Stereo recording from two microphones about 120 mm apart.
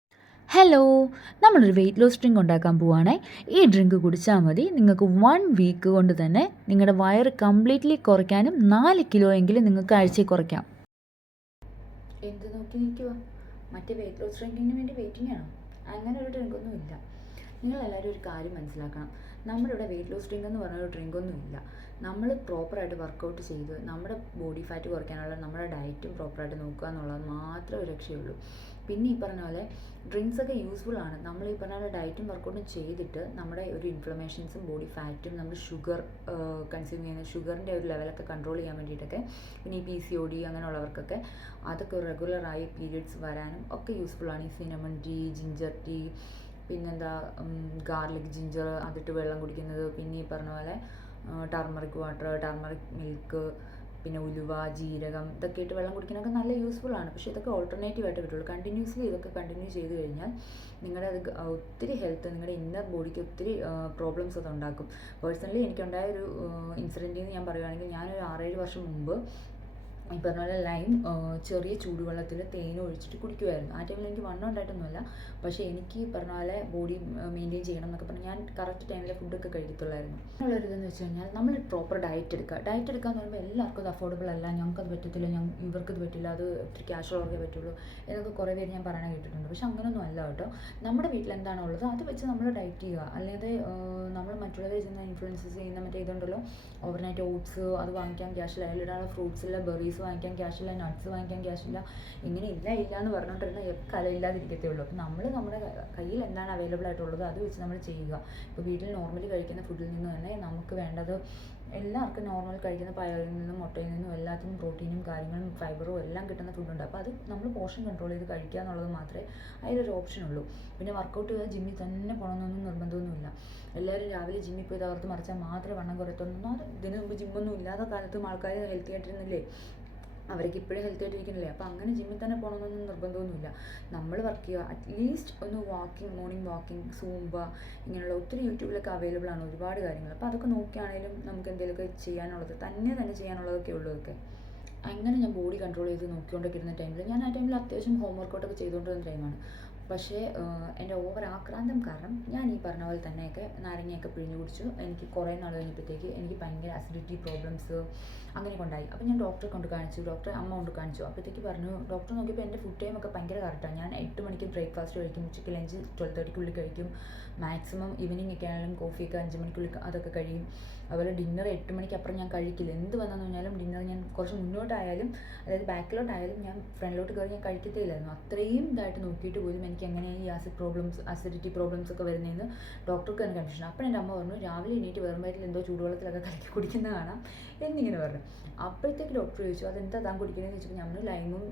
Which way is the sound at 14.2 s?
25° left (ahead or behind).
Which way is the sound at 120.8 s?
30° left (ahead or behind).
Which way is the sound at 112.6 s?
25° left (ahead or behind).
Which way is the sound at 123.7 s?
30° left (ahead or behind).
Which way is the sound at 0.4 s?
5° right (ahead or behind).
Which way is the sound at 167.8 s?
30° left (ahead or behind).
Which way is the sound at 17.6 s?
30° left (ahead or behind).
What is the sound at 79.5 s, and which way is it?
A woman's voice, 30° left (ahead or behind).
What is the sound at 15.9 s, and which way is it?
A woman's voice, 25° left (ahead or behind).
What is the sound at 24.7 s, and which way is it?
Speech, 25° left (ahead or behind).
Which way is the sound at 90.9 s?
35° left (ahead or behind).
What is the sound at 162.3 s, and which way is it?
A woman's voice, 30° left (ahead or behind).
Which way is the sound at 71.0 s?
30° left (ahead or behind).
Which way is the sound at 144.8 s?
30° left (ahead or behind).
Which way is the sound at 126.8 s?
25° left (ahead or behind).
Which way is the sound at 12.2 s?
30° left (ahead or behind).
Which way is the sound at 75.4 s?
30° left (ahead or behind).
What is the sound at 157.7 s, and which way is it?
A woman's voice, 25° left (ahead or behind).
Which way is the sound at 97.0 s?
30° left (ahead or behind).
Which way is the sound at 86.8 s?
25° left (ahead or behind).